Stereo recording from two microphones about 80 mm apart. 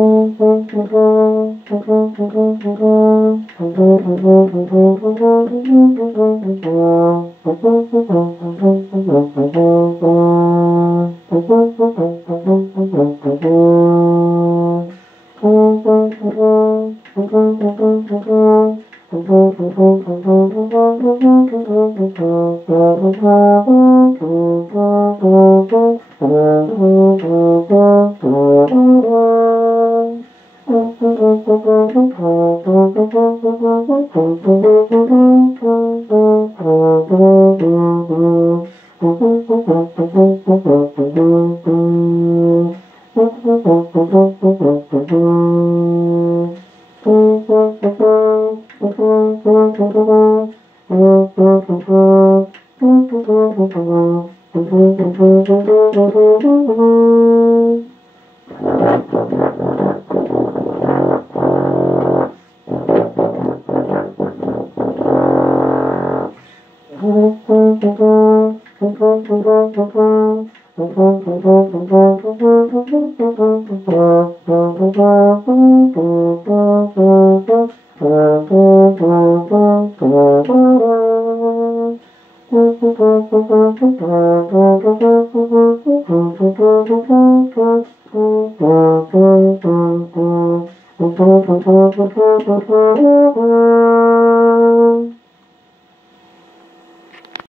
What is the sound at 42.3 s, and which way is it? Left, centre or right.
Music, right.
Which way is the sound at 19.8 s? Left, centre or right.
Centre.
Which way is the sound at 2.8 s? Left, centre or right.
Centre.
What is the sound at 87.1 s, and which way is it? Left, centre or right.
Brass instrument, centre.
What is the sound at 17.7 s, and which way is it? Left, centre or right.
Brass instrument, centre.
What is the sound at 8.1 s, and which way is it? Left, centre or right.
Brass instrument, centre.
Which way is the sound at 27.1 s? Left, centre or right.
Right.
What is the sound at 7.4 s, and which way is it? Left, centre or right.
Brass instrument, centre.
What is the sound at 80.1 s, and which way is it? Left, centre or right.
Brass instrument, centre.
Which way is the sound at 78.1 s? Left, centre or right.
Centre.